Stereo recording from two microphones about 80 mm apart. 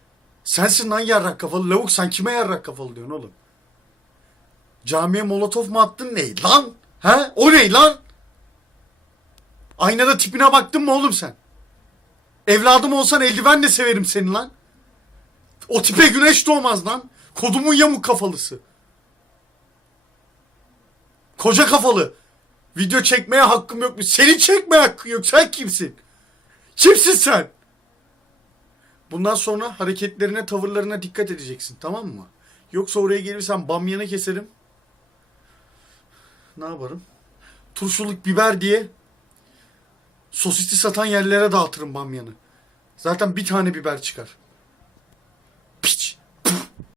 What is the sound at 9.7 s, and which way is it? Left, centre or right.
Speech, centre.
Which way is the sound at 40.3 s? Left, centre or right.
Centre.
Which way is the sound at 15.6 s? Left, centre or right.
Centre.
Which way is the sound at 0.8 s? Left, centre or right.
Centre.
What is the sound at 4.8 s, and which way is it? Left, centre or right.
Speech, centre.